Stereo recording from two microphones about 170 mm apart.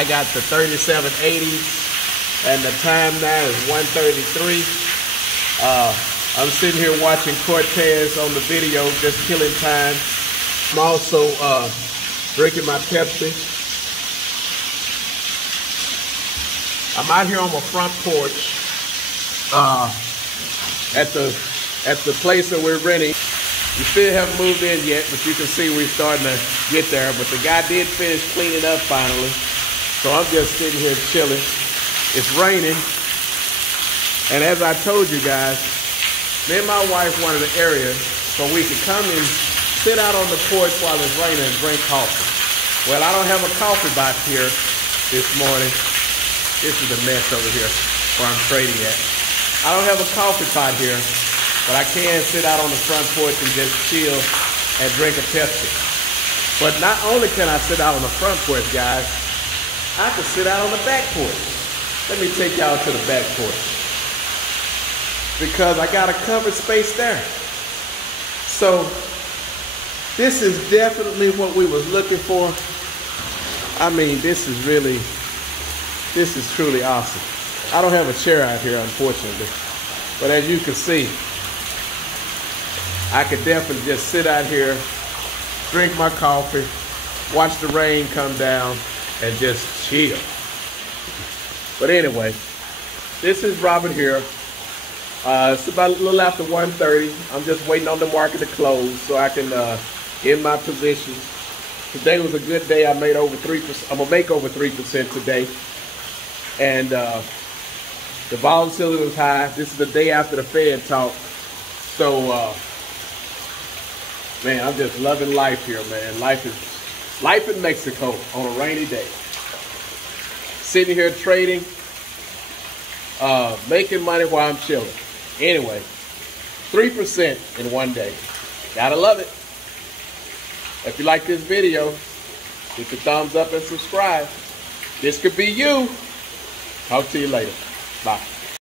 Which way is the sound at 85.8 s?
25° left (ahead or behind).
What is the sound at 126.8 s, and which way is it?
Speech, 5° left (ahead or behind).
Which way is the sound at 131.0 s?
5° left (ahead or behind).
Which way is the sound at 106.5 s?
10° left (ahead or behind).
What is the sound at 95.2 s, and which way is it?
Speech, 10° left (ahead or behind).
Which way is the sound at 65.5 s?
15° left (ahead or behind).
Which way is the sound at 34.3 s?
5° left (ahead or behind).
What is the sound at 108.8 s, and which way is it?
Speech, 15° left (ahead or behind).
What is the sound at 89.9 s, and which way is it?
Speech, 20° left (ahead or behind).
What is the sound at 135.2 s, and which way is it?
Speech, 5° left (ahead or behind).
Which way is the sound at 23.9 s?
10° left (ahead or behind).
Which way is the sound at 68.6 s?
10° left (ahead or behind).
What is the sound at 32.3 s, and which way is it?
Frying, 15° left (ahead or behind).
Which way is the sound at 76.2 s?
15° left (ahead or behind).